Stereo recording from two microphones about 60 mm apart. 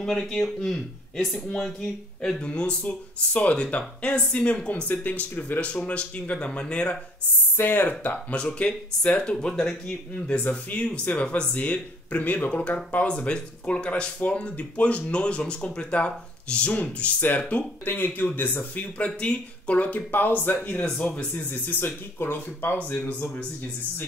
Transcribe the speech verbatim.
número aqui é um. Esse um aqui é do nosso sódio. Então, é assim mesmo como você tem que escrever as fórmulas químicas da maneira certa. Mas ok? Certo? Vou dar aqui um desafio. Você vai fazer. Primeiro vai colocar pausa, vai colocar as fórmulas. Depois nós vamos completar juntos, certo? Tenho aqui o desafio para ti. Coloque pausa e resolve esse exercício aqui. Coloque pausa e resolve esse exercício aqui.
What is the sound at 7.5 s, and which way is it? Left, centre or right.
Speech, left.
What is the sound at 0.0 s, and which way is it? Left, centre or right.
Speech, centre.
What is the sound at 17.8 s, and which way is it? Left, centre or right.
Speech, left.